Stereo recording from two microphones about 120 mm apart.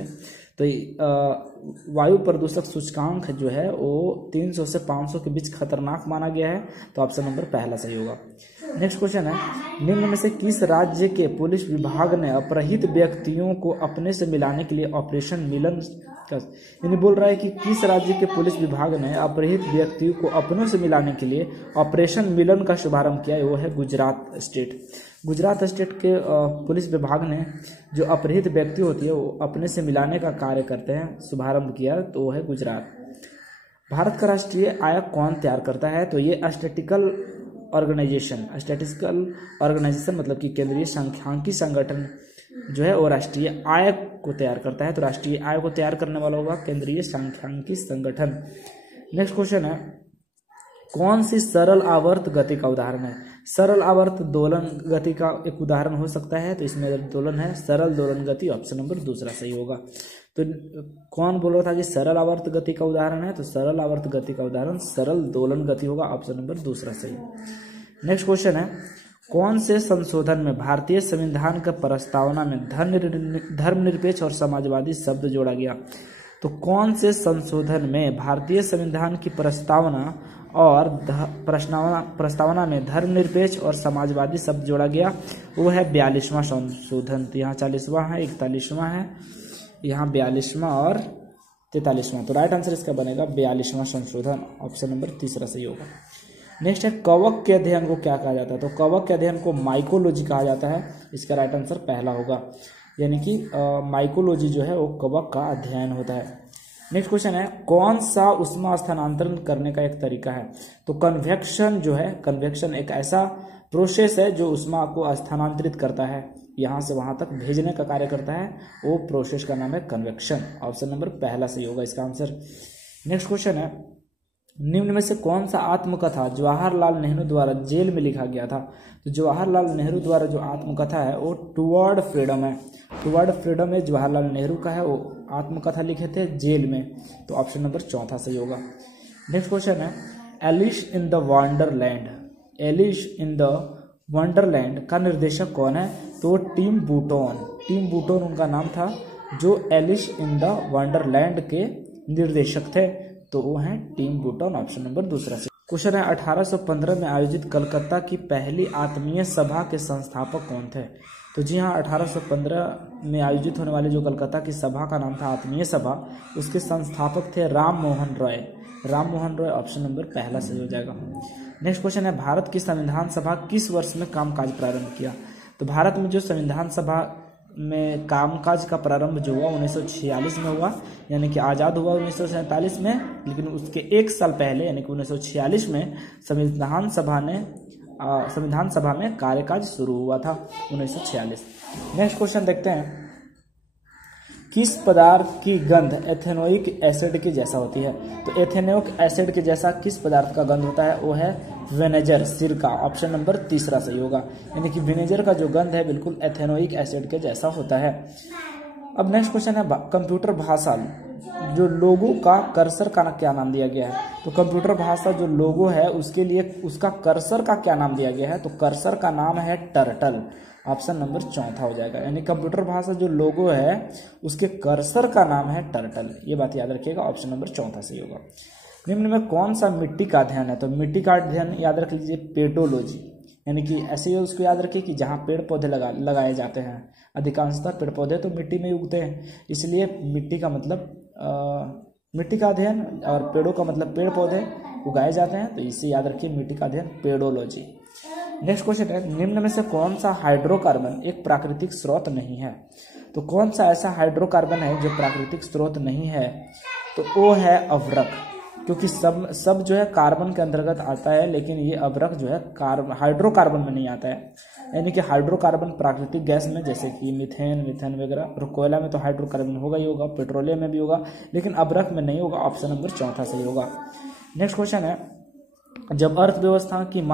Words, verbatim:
तो वायु प्रदूषक सूचकांक जो है वो तीन सौ से पाँच सौ के बीच खतरनाक माना गया है, तो ऑप्शन नंबर पहला सही होगा। नेक्स्ट क्वेश्चन है, निम्न में से किस राज्य के पुलिस विभाग ने अपहृत व्यक्तियों को अपने से मिलाने के लिए ऑपरेशन मिलन का, यानी बोल रहा है कि किस राज्य के पुलिस विभाग ने अपहृत व्यक्तियों को अपनों से मिलाने के लिए ऑपरेशन मिलन का शुभारंभ किया है, वो है गुजरात स्टेट। गुजरात स्टेट के पुलिस विभाग ने जो अपहृत व्यक्ति होती है वो अपने से मिलाने का कार्य करते हैं, शुभारंभ किया, तो वो है गुजरात। भारत का राष्ट्रीय आयोग कौन तैयार करता है, तो ये स्टैटिस्टिकल ऑर्गेनाइजेशन, स्टैटिस्टिकल ऑर्गेनाइजेशन मतलब कि केंद्रीय सांख्यिकी संगठन जो है वो राष्ट्रीय आयोग को तैयार करता है, तो राष्ट्रीय आयोग को तैयार करने वाला होगा केंद्रीय सांख्यिकी संगठन। नेक्स्ट क्वेश्चन है, कौन सी सरल आवर्त गति का उदाहरण है? सरल आवर्त दोलन गति का एक उदाहरण हो सकता है, तो इसमें दोलन है, सरल दोलन गति, ऑप्शन नंबर दूसरा सही होगा। तो कौन बोल रहा था कि सरल आवर्त गति का उदाहरण है, तो सरल आवर्त गति का उदाहरण सरल दोलन गति होगा, ऑप्शन नंबर दूसरा सही। नेक्स्ट क्वेश्चन है, कौन से संशोधन में भारतीय संविधान का प्रस्तावना में धर्मनिरपेक्ष और समाजवादी शब्द जोड़ा गया? तो कौन से संशोधन में भारतीय संविधान की प्रस्तावना और प्रस्तावना प्रस्तावना में धर्मनिरपेक्ष और समाजवादी शब्द जोड़ा गया? वो है बयालीसवां संशोधन। तो यहाँ चालीसवां है, इकतालीसवां है, यहाँ बयालीसवां और तैतालीसवां, तो राइट आंसर इसका बनेगा बयालीसवां संशोधन, ऑप्शन नंबर तीसरा सही होगा। नेक्स्ट है, कवक के अध्ययन को क्या कहा जाता है? तो कवक के अध्ययन को माइकोलॉजी कहा जाता है, इसका राइट आंसर पहला होगा, यानी कि माइकोलॉजी जो है वो कवक का अध्ययन होता है। नेक्स्ट क्वेश्चन है, कौन सा उष्मा स्थानांतरण करने का एक तरीका है? तो कन्वेक्शन जो है, कन्वेक्शन एक ऐसा प्रोसेस है जो उष्मा को स्थानांतरित करता है, यहाँ से वहां तक भेजने का कार्य करता है, वो प्रोसेस का नाम है कन्वेक्शन, ऑप्शन नंबर पहला सही होगा इसका आंसर। नेक्स्ट क्वेश्चन है, निम्न में से कौन सा आत्मकथा जवाहरलाल नेहरू द्वारा जेल में लिखा गया था? तो जवाहरलाल नेहरू द्वारा जो आत्मकथा है वो टुवर्ड फ्रीडम है, टुवर्ड फ्रीडम में जवाहरलाल नेहरू का है, वो आत्मकथा लिखे थे जेल में, तो ऑप्शन नंबर चौथा सही होगा। नेक्स्ट क्वेश्चन है, Alice in the Wonderland, Alice in the Wonderland का निर्देशक कौन है? तो टिम बर्टन, टिम बर्टन उनका नाम था, जो एलिस इन द वंडरलैंड के निर्देशक थे, तो वो हैं टिम बर्टन, ऑप्शन नंबर दूसरा से। क्वेश्चन है, अठारह सौ पंद्रह में आयोजित कलकत्ता की पहली आत्मीय सभा के संस्थापक कौन थे? तो जी हाँ, अठारह सौ पंद्रह में आयोजित होने वाली जो कलकत्ता की सभा का नाम था आत्मीय सभा, उसके संस्थापक थे राम मोहन रॉय, राम मोहन रॉय, ऑप्शन नंबर पहला सही हो जाएगा। नेक्स्ट क्वेश्चन है, भारत की संविधान सभा किस वर्ष में कामकाज प्रारंभ किया? तो भारत में जो संविधान सभा में कामकाज का प्रारंभ जो हुआ उन्नीस सौ छियालीस में हुआ, यानी कि आज़ाद हुआ उन्नीस सौ सैंतालीस में, लेकिन उसके एक साल पहले यानी कि उन्नीस सौ छियालीस में संविधान सभा ने संविधान सभा में कार्यकाज शुरू हुआ था, उन्नीस सौ छियालीस। नेक्स्ट क्वेश्चन देखते हैं, किस पदार्थ की गंध एथेनोइक एसिड के जैसा होती है? तो एथेनोइक एसिड के जैसा किस पदार्थ का गंध होता है? वो है विनेगर, सिरका, ऑप्शन नंबर तीसरा सही होगा, यानी कि विनेगर का जो गंध है बिल्कुल एथेनोइक एसिड के जैसा होता है। अब नेक्स्ट क्वेश्चन है, कंप्यूटर भाषा जो लोगो का कर्सर का क्या नाम दिया गया है? तो कंप्यूटर भाषा जो लोगो है उसके लिए उसका कर्सर का क्या नाम दिया गया है? तो कर्सर का नाम है टर्टल, ऑप्शन नंबर चौथा हो जाएगा, यानी कंप्यूटर भाषा जो लोगो है उसके कर्सर का नाम है टर्टल, ये बात याद रखिएगा, ऑप्शन नंबर चौथा सही होगा। निम्न में कौन सा मिट्टी का अध्ययन है? तो मिट्टी का अध्ययन याद रख लीजिए पेडोलॉजी, यानी कि ऐसे ही उसको याद रखिए कि जहाँ पेड़ पौधे लगा लगाए जाते हैं, अधिकांशतः पेड़ पौधे तो मिट्टी में ही उगते हैं, इसलिए मिट्टी का मतलब आ, मिट्टी का अध्ययन, और पेड़ों का मतलब पेड़ पौधे उगाए जाते हैं, तो इसे याद रखिए मिट्टी का अध्ययन पेडोलॉजी। नेक्स्ट क्वेश्चन है, निम्न में से कौन सा हाइड्रोकार्बन एक प्राकृतिक स्रोत नहीं है? तो कौन सा ऐसा हाइड्रोकार्बन है जो प्राकृतिक स्रोत नहीं है? तो वो है अभ्रक, क्योंकि सब सब जो है कार्बन के अंतर्गत आता है, लेकिन ये अभ्रक जो है कार्बन हाइड्रोकार्बन में नहीं आता है, यानी कि हाइड्रोकार्बन प्राकृतिक गैस में जैसे कि मीथेन मीथेन वगैरह, कोयला में तो हाइड्रोकार्बन होगा ही होगा, पेट्रोलियम में भी होगा, लेकिन अभ्रक में नहीं होगा, ऑप्शन नंबर चौथा सही होगा। नेक्स्ट क्वेश्चन है, जब अर्थव्यवस्था की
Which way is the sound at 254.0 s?
30° right (ahead or behind).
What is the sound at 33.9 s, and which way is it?
A man's voice, 25° right (ahead or behind).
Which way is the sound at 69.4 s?
25° right (ahead or behind).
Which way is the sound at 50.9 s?
20° right (ahead or behind).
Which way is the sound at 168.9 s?
25° right (ahead or behind).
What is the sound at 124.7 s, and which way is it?
A man's voice, 30° right (ahead or behind).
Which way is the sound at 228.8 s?
30° right (ahead or behind).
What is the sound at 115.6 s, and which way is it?
A man's voice, 25° right (ahead or behind).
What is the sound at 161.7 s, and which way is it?
A man's voice, 30° right (ahead or behind).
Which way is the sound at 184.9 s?
25° right (ahead or behind).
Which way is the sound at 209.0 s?
25° right (ahead or behind).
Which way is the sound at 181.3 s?
25° right (ahead or behind).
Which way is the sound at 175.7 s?
25° right (ahead or behind).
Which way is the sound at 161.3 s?
25° right (ahead or behind).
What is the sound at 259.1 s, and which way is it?
Speech, 25° right (ahead or behind).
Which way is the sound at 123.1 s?
30° right (ahead or behind).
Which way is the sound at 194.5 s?
30° right (ahead or behind).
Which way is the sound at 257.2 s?
20° right (ahead or behind).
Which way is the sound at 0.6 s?
25° right (ahead or behind).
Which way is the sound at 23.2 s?
25° right (ahead or behind).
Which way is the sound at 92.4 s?
35° right (ahead or behind).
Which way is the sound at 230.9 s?
30° right (ahead or behind).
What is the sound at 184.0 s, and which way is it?
A man's voice, 25° right (ahead or behind).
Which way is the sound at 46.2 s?
25° right (ahead or behind).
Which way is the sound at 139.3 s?
30° right (ahead or behind).